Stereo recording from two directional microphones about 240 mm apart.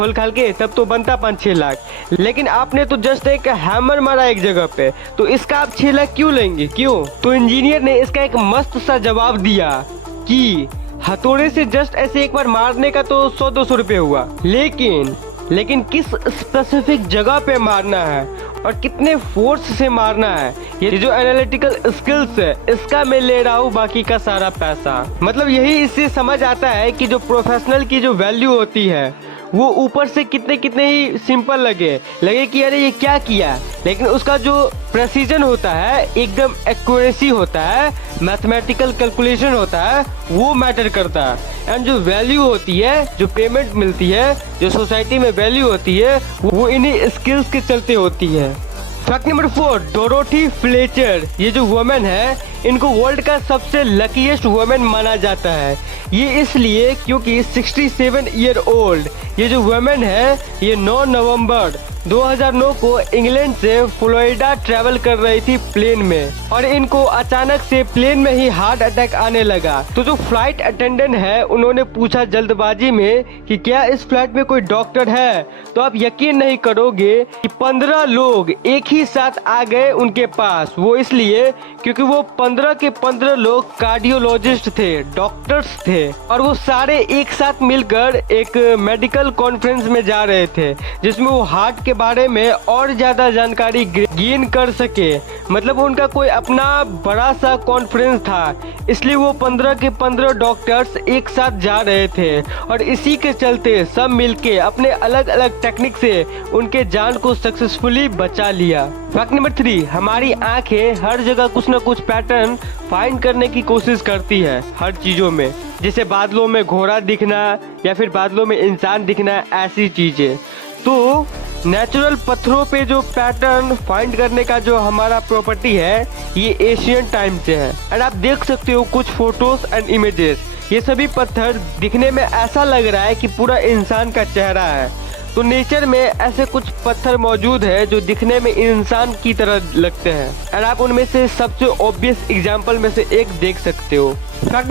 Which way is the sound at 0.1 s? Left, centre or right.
Right.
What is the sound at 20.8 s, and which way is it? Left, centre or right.
Speech, right.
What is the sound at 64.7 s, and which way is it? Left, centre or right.
Speech, right.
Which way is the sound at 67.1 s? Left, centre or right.
Right.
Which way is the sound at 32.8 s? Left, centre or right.
Right.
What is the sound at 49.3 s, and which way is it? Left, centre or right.
Speech, right.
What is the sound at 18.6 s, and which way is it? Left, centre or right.
Speech, right.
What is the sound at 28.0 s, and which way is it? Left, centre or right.
Speech, right.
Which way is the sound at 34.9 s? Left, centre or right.
Right.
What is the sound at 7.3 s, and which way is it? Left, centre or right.
Speech, right.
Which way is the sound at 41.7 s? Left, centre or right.
Right.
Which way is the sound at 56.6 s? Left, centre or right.
Right.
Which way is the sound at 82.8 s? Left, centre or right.
Right.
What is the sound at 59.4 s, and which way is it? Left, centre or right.
Speech, right.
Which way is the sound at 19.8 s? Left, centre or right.
Right.